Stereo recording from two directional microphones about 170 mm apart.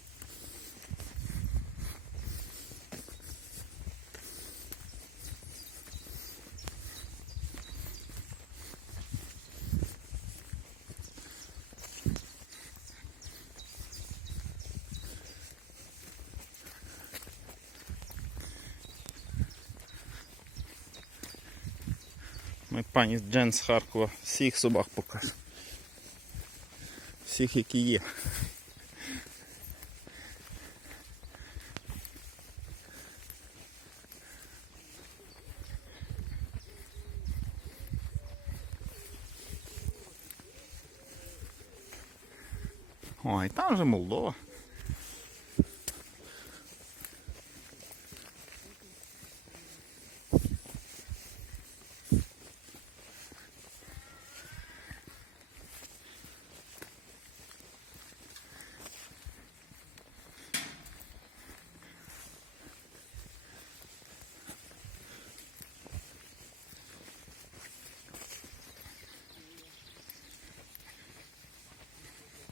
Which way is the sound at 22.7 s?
5° right (ahead or behind).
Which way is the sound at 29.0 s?
10° right (ahead or behind).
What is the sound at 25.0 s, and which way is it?
Speech, 15° right (ahead or behind).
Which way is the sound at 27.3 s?
30° right (ahead or behind).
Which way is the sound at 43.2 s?
5° right (ahead or behind).